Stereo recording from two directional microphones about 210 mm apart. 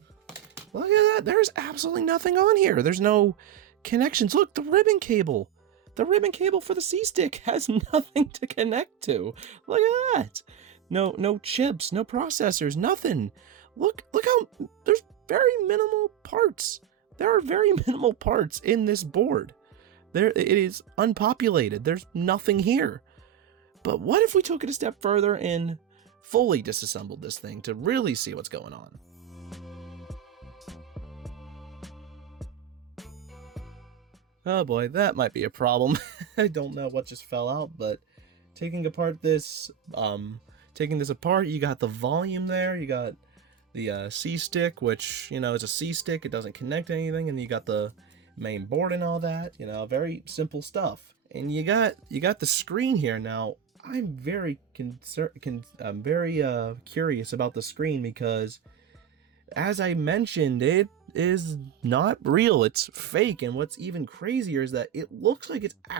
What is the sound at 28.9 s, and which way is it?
Music, centre (ahead or behind).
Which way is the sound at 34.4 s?
45° right (ahead or behind).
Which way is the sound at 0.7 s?
55° right (ahead or behind).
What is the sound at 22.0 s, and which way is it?
Speech, 45° right (ahead or behind).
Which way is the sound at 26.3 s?
45° right (ahead or behind).